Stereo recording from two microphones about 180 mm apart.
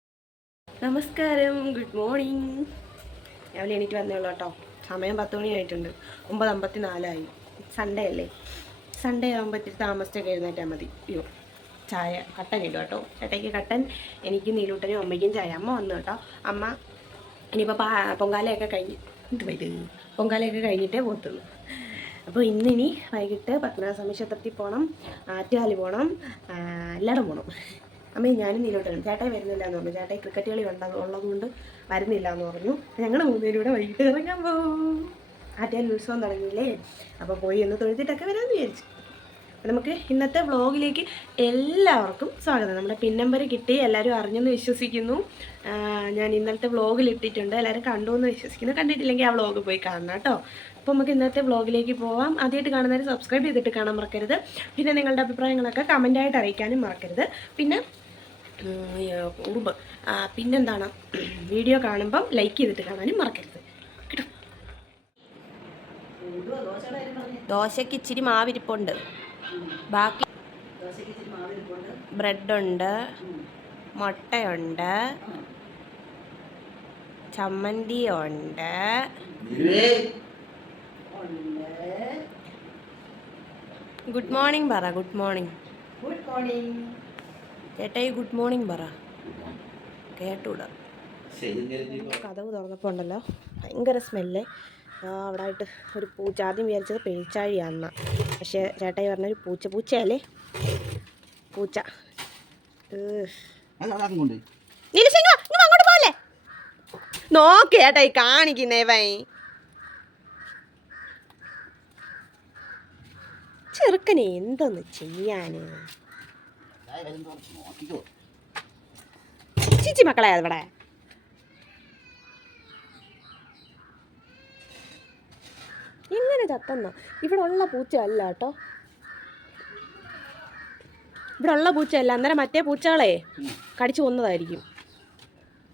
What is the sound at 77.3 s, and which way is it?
A woman's voice, 5° left (ahead or behind).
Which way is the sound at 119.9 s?
Centre (ahead or behind).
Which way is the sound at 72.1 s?
10° left (ahead or behind).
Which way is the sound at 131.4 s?
Centre (ahead or behind).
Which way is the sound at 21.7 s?
10° right (ahead or behind).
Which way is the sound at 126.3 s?
15° left (ahead or behind).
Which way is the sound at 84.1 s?
10° left (ahead or behind).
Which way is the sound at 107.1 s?
5° right (ahead or behind).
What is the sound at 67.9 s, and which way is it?
A woman's voice, 10° left (ahead or behind).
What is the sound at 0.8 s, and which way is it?
A woman's voice, 5° right (ahead or behind).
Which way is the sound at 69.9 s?
10° left (ahead or behind).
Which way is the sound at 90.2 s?
5° left (ahead or behind).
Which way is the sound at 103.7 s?
40° right (ahead or behind).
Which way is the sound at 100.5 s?
40° right (ahead or behind).